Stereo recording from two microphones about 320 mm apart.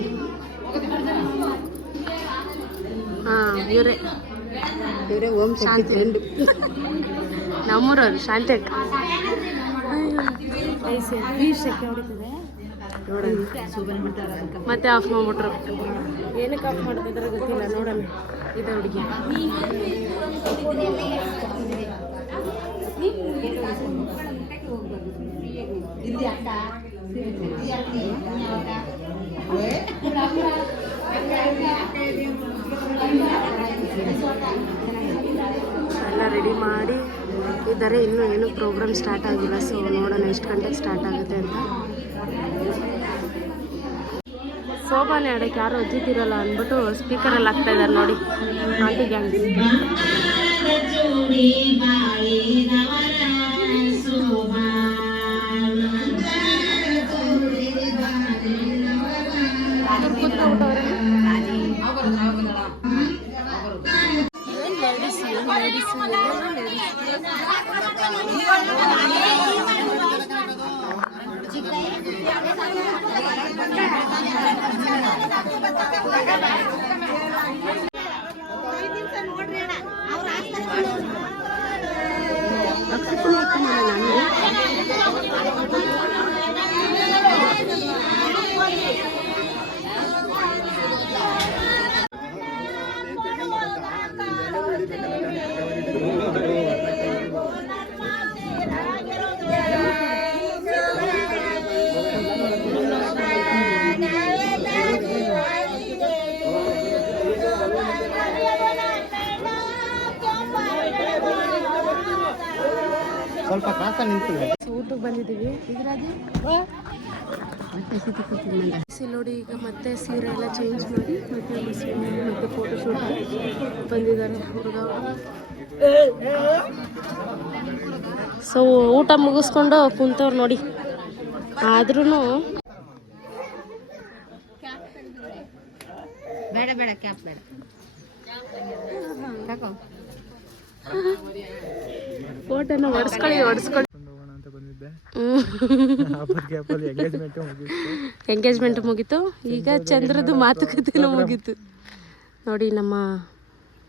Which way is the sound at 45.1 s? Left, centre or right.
Centre.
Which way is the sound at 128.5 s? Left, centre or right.
Left.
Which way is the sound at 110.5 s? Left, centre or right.
Centre.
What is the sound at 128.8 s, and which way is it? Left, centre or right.
Speech, centre.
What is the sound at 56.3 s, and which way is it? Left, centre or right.
Music, centre.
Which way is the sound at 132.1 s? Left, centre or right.
Centre.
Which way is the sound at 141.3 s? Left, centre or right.
Centre.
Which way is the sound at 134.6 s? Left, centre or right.
Centre.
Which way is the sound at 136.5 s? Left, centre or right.
Right.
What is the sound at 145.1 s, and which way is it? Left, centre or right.
A woman's voice, centre.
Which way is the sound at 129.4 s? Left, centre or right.
Centre.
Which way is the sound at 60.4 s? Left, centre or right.
Centre.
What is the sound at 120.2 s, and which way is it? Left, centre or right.
Speech, centre.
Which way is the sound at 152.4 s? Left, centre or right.
Centre.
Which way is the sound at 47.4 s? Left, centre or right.
Centre.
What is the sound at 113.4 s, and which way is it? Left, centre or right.
Speech, centre.